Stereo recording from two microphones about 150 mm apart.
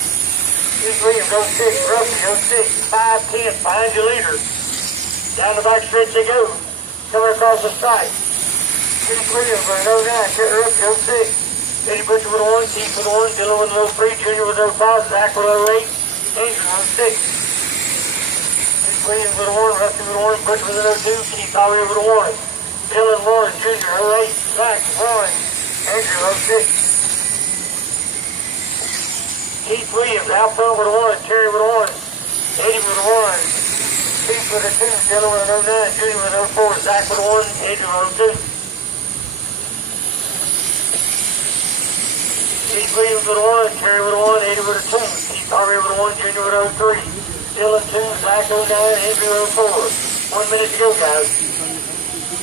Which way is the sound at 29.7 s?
40° left (ahead or behind).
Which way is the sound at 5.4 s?
40° left (ahead or behind).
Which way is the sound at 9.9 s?
20° left (ahead or behind).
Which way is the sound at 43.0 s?
40° left (ahead or behind).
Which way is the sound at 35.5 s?
30° left (ahead or behind).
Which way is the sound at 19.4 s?
25° left (ahead or behind).